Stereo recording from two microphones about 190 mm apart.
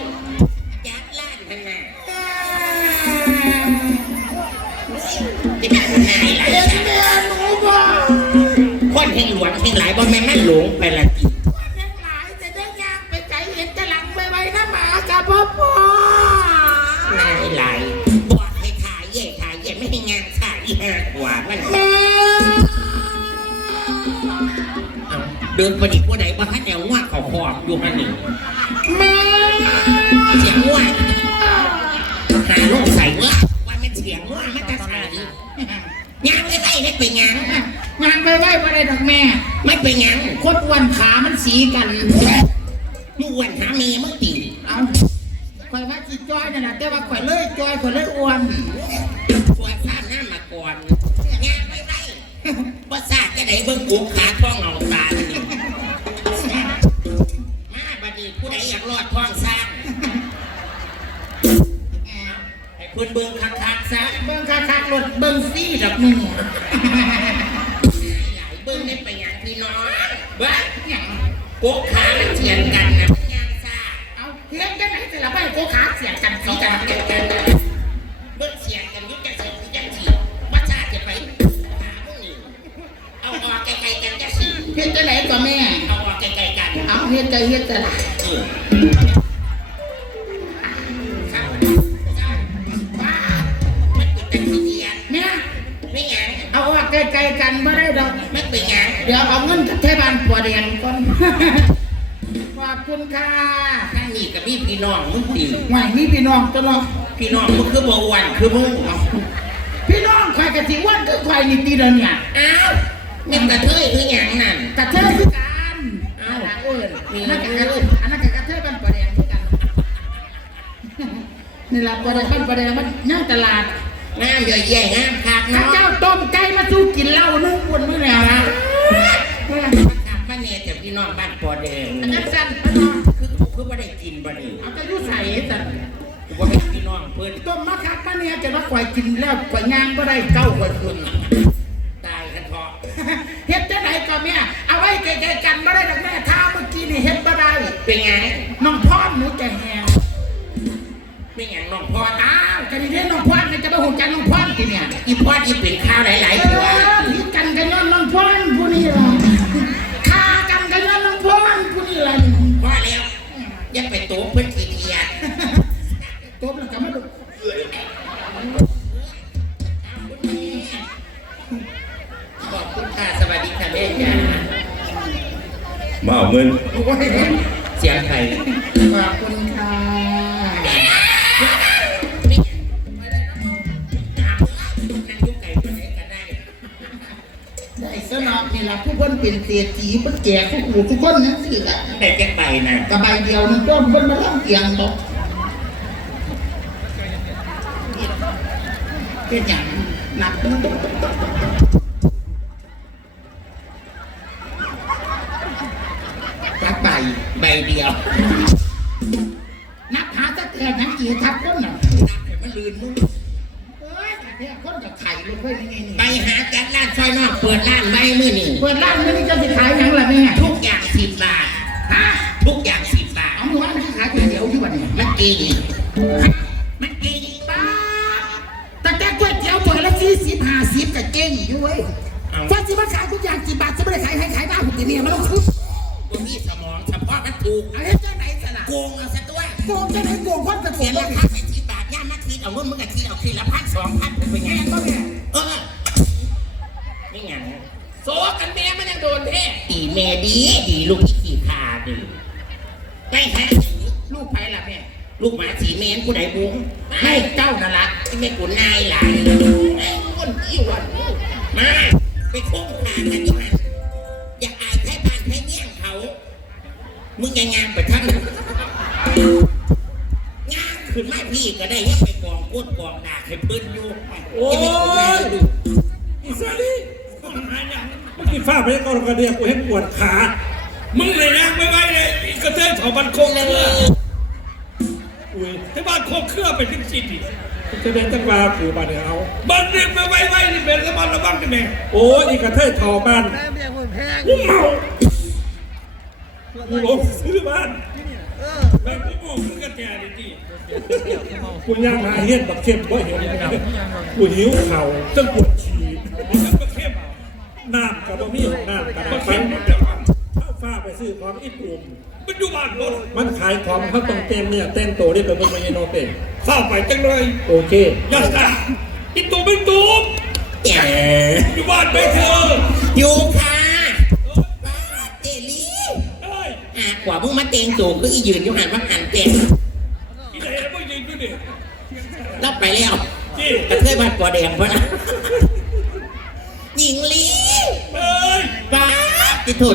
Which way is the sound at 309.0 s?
35° right (ahead or behind).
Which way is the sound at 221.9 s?
50° right (ahead or behind).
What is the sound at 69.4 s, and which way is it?
Speech, 50° right (ahead or behind).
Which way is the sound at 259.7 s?
45° right (ahead or behind).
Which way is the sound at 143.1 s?
45° right (ahead or behind).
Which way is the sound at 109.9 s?
45° right (ahead or behind).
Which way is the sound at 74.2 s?
50° right (ahead or behind).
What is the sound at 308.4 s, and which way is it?
A man's voice, 35° right (ahead or behind).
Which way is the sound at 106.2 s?
45° right (ahead or behind).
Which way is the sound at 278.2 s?
35° right (ahead or behind).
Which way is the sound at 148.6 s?
45° right (ahead or behind).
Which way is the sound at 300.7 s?
25° right (ahead or behind).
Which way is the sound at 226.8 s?
55° right (ahead or behind).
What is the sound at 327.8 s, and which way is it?
Music, 35° right (ahead or behind).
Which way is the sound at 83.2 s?
45° right (ahead or behind).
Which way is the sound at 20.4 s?
35° right (ahead or behind).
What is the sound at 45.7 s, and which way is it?
A man's voice, 30° right (ahead or behind).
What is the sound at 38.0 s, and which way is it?
A man's voice, 35° right (ahead or behind).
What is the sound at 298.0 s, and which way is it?
Basketball bounce, 60° right (ahead or behind).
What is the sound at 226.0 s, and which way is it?
Music, 55° right (ahead or behind).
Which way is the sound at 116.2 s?
45° right (ahead or behind).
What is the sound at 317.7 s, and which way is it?
Music, 35° right (ahead or behind).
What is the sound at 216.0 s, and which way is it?
A man's voice, 35° right (ahead or behind).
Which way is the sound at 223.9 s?
55° right (ahead or behind).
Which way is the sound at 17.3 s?
35° right (ahead or behind).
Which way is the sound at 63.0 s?
45° right (ahead or behind).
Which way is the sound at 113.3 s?
45° right (ahead or behind).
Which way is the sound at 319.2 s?
30° right (ahead or behind).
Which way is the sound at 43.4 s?
35° right (ahead or behind).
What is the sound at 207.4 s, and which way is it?
A man's voice, 35° right (ahead or behind).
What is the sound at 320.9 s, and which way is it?
Music, 35° right (ahead or behind).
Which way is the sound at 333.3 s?
35° right (ahead or behind).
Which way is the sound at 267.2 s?
35° right (ahead or behind).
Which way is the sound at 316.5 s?
35° right (ahead or behind).